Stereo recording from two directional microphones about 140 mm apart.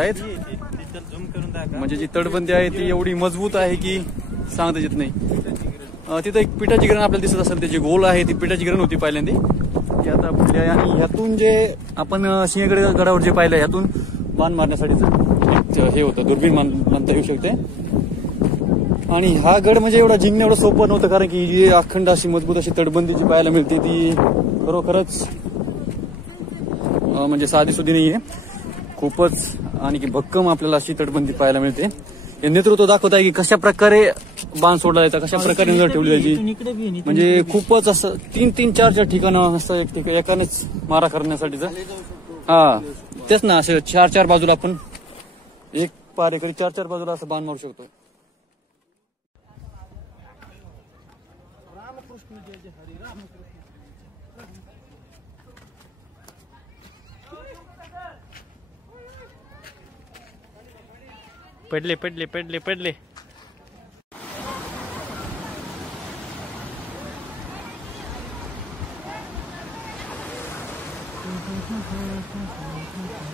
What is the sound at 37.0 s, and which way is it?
Speech, 45° right (ahead or behind).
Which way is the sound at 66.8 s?
10° right (ahead or behind).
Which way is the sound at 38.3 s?
35° right (ahead or behind).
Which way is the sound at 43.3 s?
45° right (ahead or behind).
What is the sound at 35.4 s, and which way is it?
Speech, 60° right (ahead or behind).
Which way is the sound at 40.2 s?
25° right (ahead or behind).